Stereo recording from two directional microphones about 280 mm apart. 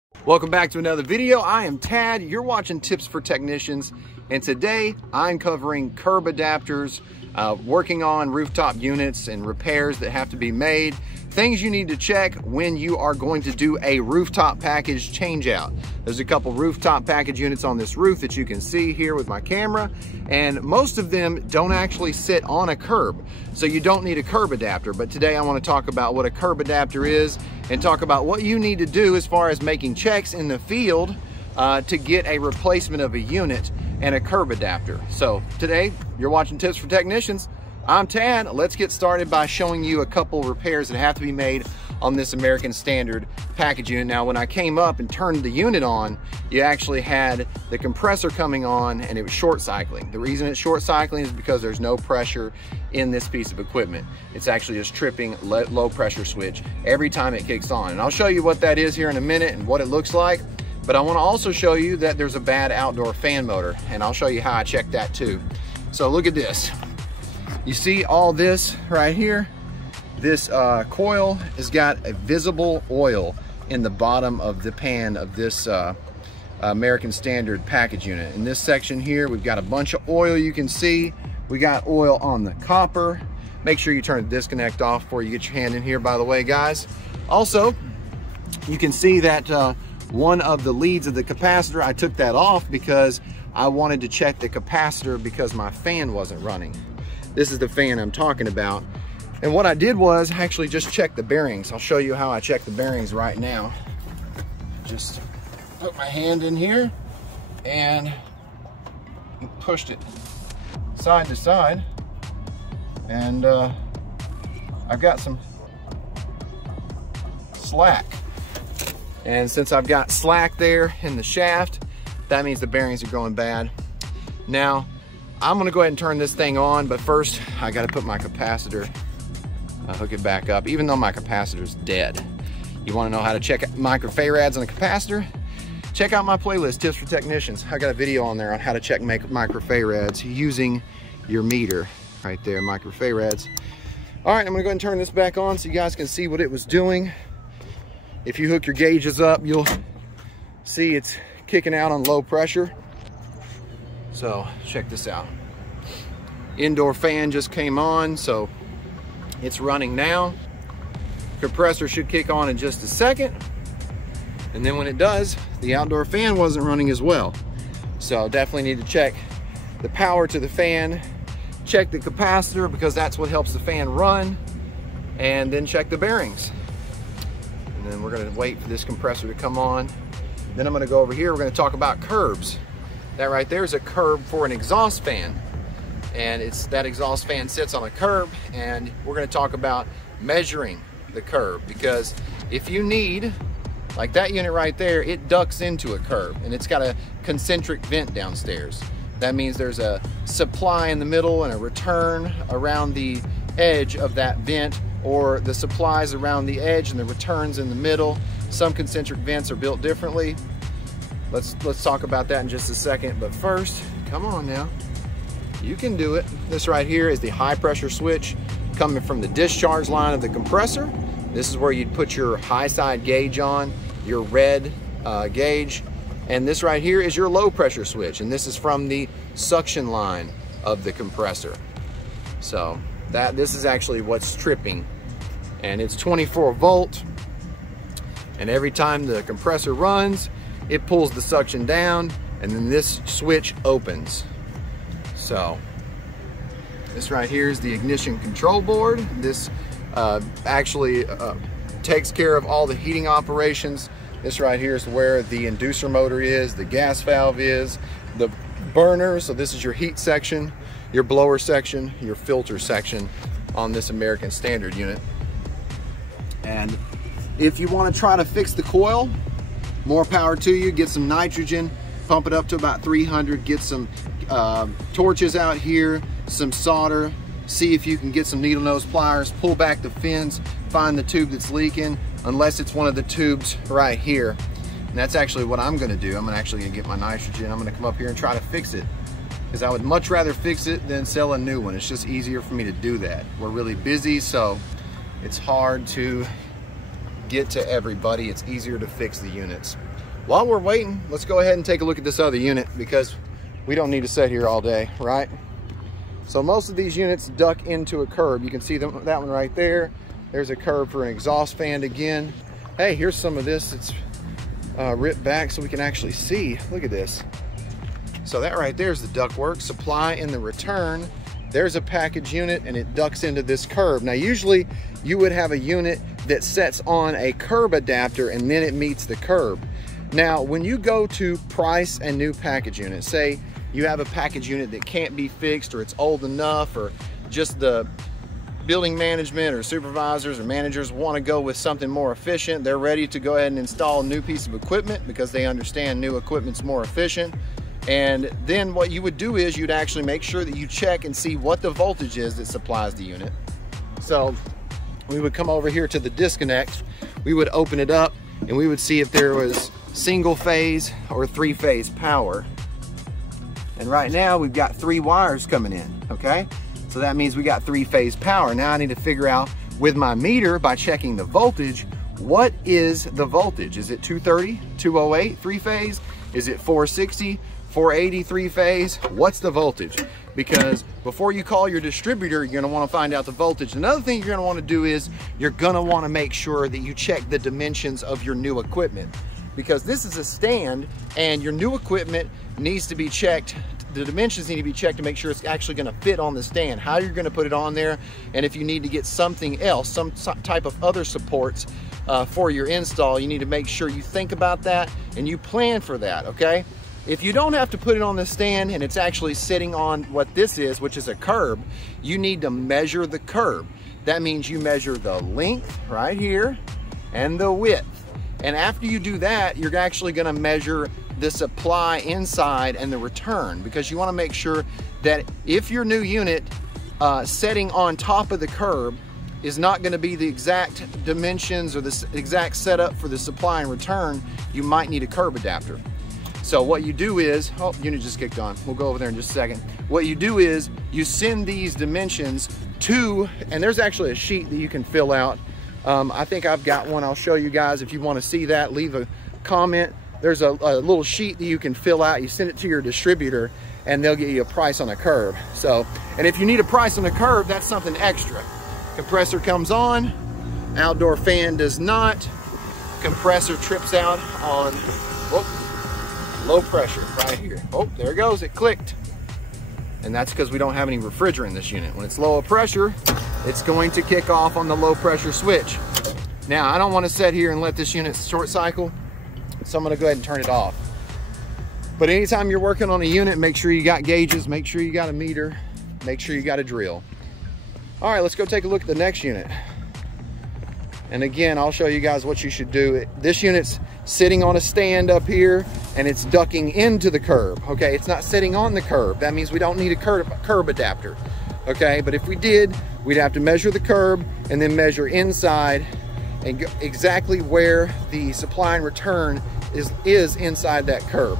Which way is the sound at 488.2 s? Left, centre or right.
Centre.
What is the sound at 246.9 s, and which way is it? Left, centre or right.
Speech, centre.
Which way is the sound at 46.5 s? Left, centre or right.
Centre.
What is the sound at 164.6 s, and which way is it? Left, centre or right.
Speech, centre.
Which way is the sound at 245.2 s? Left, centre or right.
Centre.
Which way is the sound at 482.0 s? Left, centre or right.
Centre.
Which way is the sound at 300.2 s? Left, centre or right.
Centre.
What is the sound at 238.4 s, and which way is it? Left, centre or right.
Speech, centre.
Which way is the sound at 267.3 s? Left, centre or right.
Centre.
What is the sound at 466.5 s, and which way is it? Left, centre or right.
Speech, centre.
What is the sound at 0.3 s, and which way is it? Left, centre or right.
Speech, centre.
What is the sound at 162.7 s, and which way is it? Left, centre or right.
Speech, centre.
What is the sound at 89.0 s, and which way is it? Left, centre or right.
Speech, centre.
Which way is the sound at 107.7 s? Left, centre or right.
Centre.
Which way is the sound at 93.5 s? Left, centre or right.
Centre.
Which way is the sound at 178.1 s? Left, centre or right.
Centre.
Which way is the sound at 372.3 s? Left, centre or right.
Centre.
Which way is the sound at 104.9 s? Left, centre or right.
Centre.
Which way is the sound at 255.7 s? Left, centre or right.
Centre.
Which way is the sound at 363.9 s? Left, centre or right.
Centre.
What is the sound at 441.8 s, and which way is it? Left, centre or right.
Speech, centre.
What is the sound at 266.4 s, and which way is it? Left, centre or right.
Music, centre.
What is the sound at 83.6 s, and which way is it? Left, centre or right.
Speech, centre.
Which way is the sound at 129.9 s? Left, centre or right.
Centre.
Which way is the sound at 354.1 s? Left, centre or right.
Centre.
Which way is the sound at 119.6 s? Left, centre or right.
Centre.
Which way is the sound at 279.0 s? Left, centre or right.
Centre.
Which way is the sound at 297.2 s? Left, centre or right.
Centre.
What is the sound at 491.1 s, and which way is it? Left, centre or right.
Speech, centre.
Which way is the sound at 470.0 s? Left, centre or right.
Centre.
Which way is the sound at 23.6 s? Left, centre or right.
Centre.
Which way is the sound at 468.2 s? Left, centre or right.
Centre.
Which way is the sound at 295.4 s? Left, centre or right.
Centre.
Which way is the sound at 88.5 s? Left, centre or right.
Centre.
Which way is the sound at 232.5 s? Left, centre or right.
Centre.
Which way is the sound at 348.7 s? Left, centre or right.
Centre.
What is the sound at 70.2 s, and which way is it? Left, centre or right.
Speech, centre.